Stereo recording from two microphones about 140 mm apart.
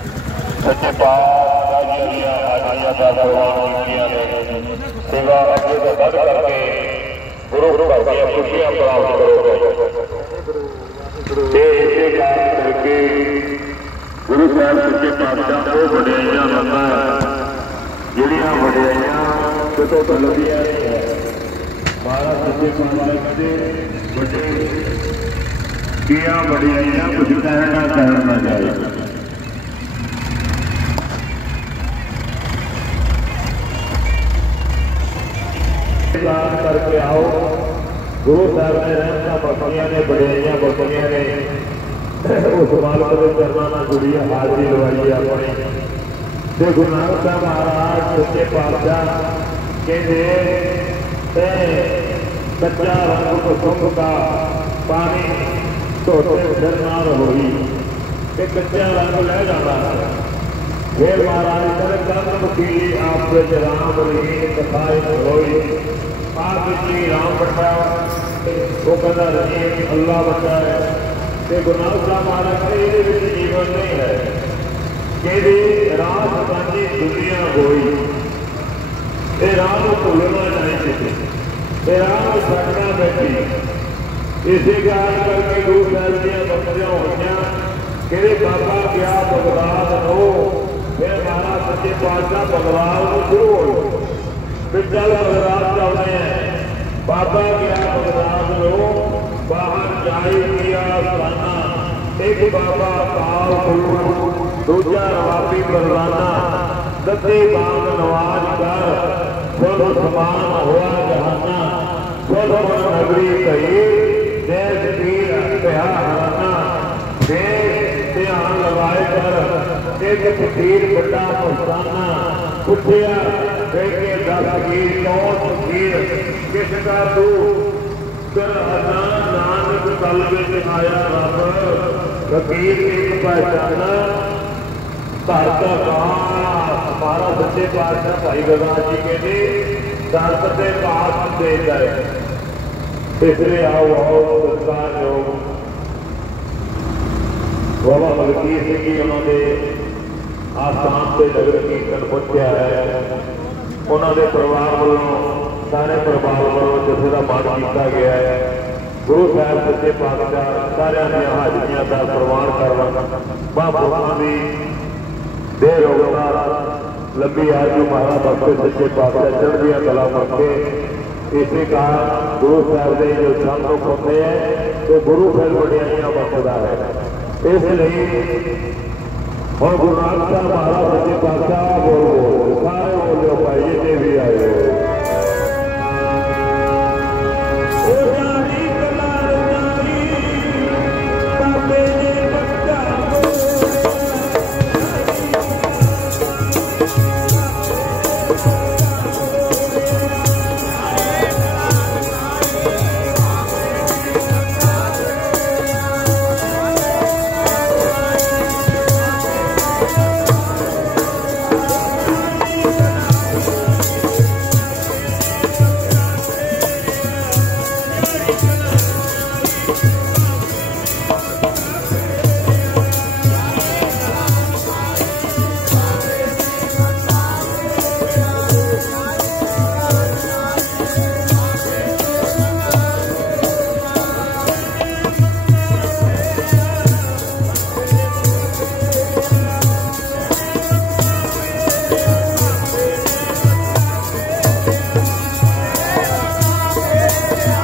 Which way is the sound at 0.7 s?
25° right (ahead or behind).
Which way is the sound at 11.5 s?
15° right (ahead or behind).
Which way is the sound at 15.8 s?
10° right (ahead or behind).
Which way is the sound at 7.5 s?
15° right (ahead or behind).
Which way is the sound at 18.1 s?
10° left (ahead or behind).